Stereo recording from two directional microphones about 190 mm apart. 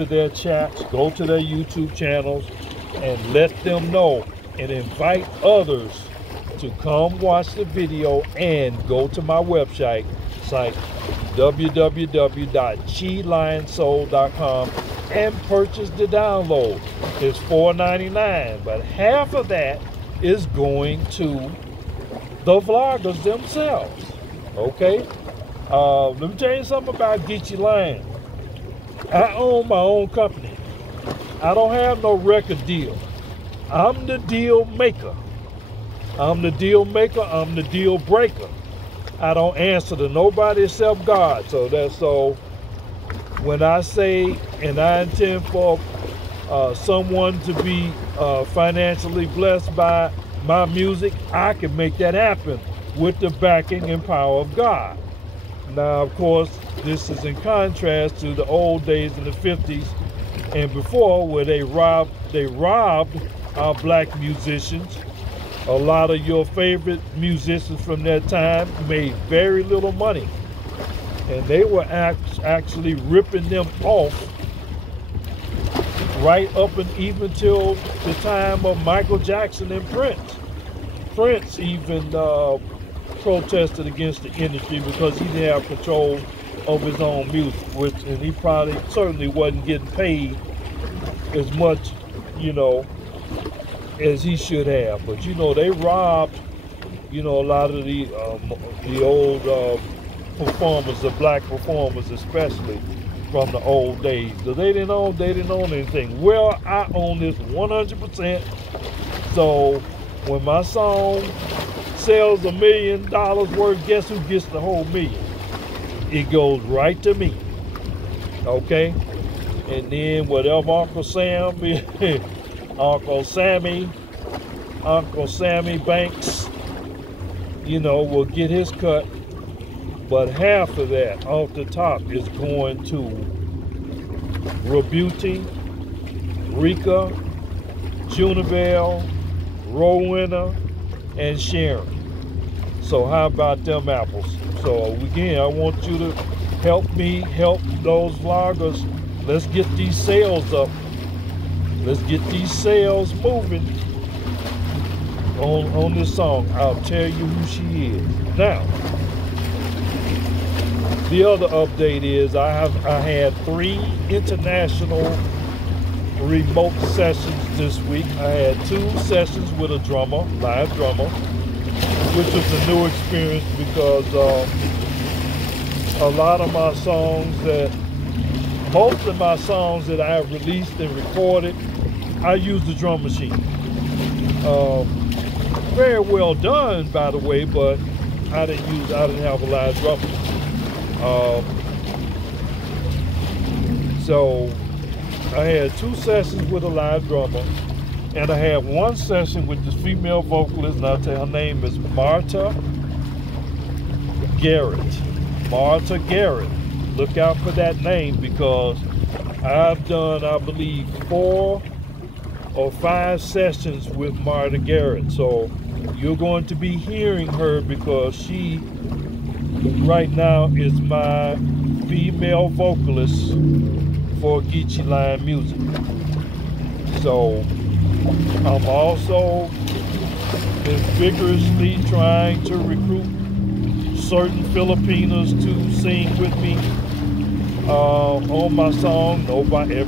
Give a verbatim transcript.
their chats, go to their YouTube channels, and let them know, and invite others to come watch the video and go to my website site w w w dot chi lion soul dot com and purchase the download. It's four ninety-nine, but half of that is going to the vloggers themselves. Okay, uh, let me tell you something about Geechee Lion. I own my own company. I don't have no record deal. I'm the deal maker. I'm the deal maker. I'm the deal breaker. I don't answer to nobody except God. So that's so. When I say, and I intend for uh, someone to be uh, financially blessed by my music, I can make that happen with the backing and power of God. Now, of course, this is in contrast to the old days in the fifties and before, where they robbed, they robbed our black musicians. A lot of your favorite musicians from that time made very little money, and they were act actually ripping them off right up and even till the time of Michael Jackson and Prince. Prince even uh, protested against the industry because he didn't have control of his own music, which, and he probably certainly wasn't getting paid as much, you know, as he should have. But you know, they robbed, you know, a lot of the um, the old uh, performers, the black performers especially, from the old days. So they didn't own, they didn't own anything. Well, I own this one hundred percent. So when my song sells a million dollars worth, guess who gets the whole million? It goes right to me. Okay? And then whatever Uncle Sam, Uncle Sammy, Uncle Sammy Banks, you know, will get his cut. But half of that off the top is going to Rebuti, Rika, Junibel, Rowena, and Sharon. So how about them apples? So again, I want you to help me help those vloggers. Let's get these sales up. Let's get these sales moving on, on this song. I'll tell you who she is. Now, the other update is I have I had three international remote sessions this week. I had two sessions with a drummer, live drummer, which was a new experience because um, a lot of my songs that, most of my songs that I've released and recorded, I use the drum machine. Um, very well done, by the way, but I didn't use, I didn't have a live drummer. Um, so I had two sessions with a live drummer, and I had one session with this female vocalist, and I'll tell you, her name is Marta Garrett. Marta Garrett. Look out for that name, because I've done, I believe, four or five sessions with Marta Garrett. So you're going to be hearing her, because she right now is my female vocalist for Geechee Lion Music. So I'm also been vigorously trying to recruit certain Filipinos to sing with me uh, on my song. Nobody,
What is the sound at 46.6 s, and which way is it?
Speech, 5° right (ahead or behind).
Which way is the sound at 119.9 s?
5° right (ahead or behind).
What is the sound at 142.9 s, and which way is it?
Speech, 5° right (ahead or behind).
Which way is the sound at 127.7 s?
Centre (ahead or behind).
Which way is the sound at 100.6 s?
5° right (ahead or behind).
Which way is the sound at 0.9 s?
10° right (ahead or behind).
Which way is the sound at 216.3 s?
Centre (ahead or behind).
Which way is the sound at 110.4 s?
5° right (ahead or behind).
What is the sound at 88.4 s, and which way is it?
Speech, 10° right (ahead or behind).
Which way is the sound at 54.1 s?
5° right (ahead or behind).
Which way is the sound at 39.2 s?
5° right (ahead or behind).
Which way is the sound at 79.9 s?
15° left (ahead or behind).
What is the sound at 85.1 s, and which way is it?
Speech, 5° right (ahead or behind).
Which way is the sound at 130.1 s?
5° right (ahead or behind).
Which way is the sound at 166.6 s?
5° right (ahead or behind).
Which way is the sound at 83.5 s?
5° right (ahead or behind).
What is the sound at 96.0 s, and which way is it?
Boat, 5° right (ahead or behind).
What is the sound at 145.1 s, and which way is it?
Speech, 5° right (ahead or behind).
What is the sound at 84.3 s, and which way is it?
Speech, 35° left (ahead or behind).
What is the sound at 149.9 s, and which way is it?
Speech, 5° right (ahead or behind).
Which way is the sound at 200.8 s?
5° right (ahead or behind).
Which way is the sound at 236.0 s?
35° left (ahead or behind).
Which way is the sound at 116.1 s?
5° right (ahead or behind).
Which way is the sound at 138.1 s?
5° right (ahead or behind).